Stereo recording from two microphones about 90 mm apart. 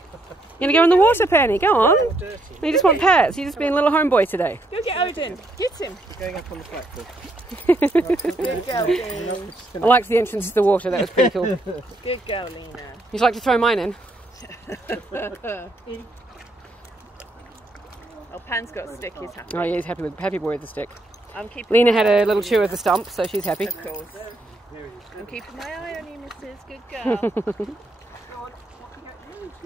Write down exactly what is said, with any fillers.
You gonna go in the water, Penny? Go on. You just want pets. You just being a little homeboy today. Go get Odin. Get him. We're going up on the platform. Good girl, Lena. I liked the entrance to the water. That was pretty cool. Good girl, Lena. Would you like to throw mine in? Oh, Pan's got a stick. He's happy. Oh, yeah, he's happy with happy boy with the stick. I'm keeping. Lena had a little chew of the stump, so she's happy. Of course. I'm keeping my eye on you, missus. Good girl.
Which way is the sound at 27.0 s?
20° left (ahead or behind).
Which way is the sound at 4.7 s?
90° left.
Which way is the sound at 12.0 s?
85° left.